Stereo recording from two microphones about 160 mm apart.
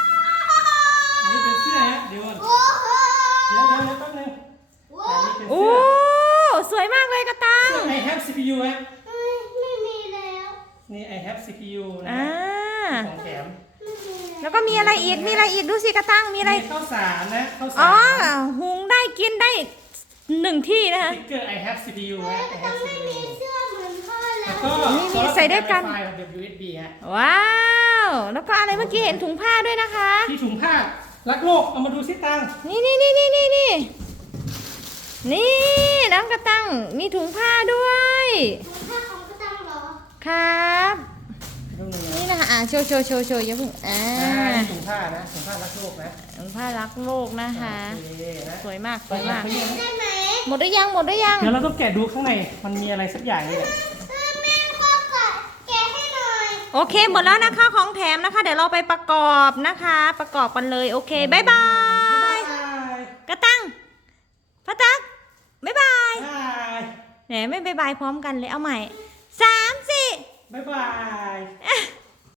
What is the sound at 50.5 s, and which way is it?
Speech, 30° right (ahead or behind).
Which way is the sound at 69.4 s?
Centre (ahead or behind).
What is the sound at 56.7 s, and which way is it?
A woman's voice, 5° right (ahead or behind).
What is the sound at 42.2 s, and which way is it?
Speech, 25° right (ahead or behind).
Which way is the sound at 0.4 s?
Centre (ahead or behind).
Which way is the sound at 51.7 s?
20° left (ahead or behind).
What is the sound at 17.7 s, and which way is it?
A woman's voice, 15° right (ahead or behind).